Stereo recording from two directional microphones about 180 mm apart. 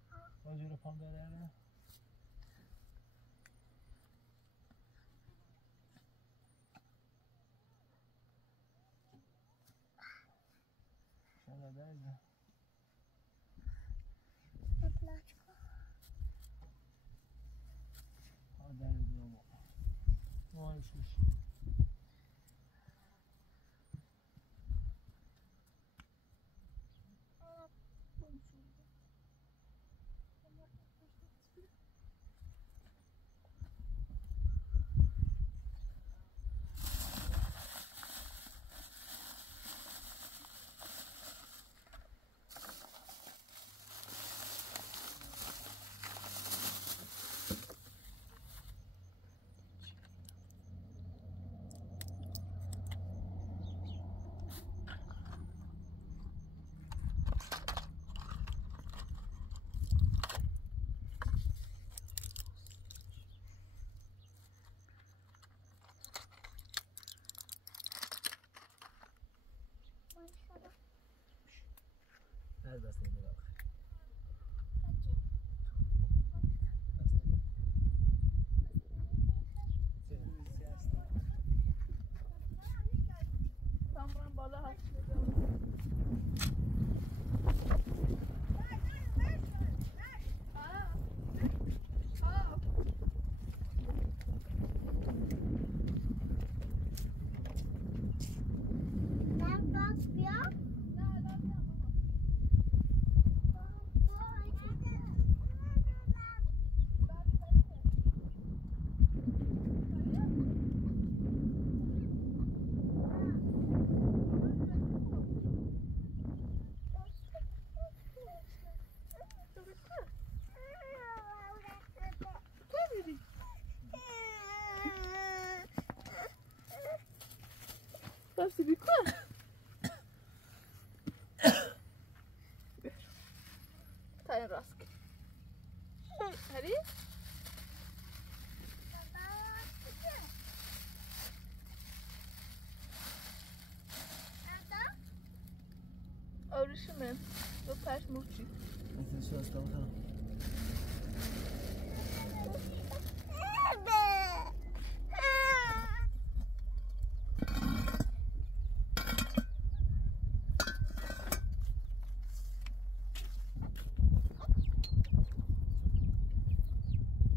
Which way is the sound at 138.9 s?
60° left (ahead or behind).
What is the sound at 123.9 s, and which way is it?
Baby cry, 25° left (ahead or behind).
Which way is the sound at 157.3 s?
5° right (ahead or behind).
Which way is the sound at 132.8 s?
10° left (ahead or behind).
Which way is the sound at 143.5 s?
Centre (ahead or behind).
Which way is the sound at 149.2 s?
30° right (ahead or behind).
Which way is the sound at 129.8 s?
70° right (ahead or behind).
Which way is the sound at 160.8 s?
15° right (ahead or behind).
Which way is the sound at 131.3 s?
50° right (ahead or behind).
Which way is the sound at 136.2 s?
Centre (ahead or behind).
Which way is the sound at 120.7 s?
5° left (ahead or behind).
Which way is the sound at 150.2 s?
Centre (ahead or behind).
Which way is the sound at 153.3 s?
15° right (ahead or behind).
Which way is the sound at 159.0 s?
5° right (ahead or behind).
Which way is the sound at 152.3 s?
Centre (ahead or behind).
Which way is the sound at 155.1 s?
5° right (ahead or behind).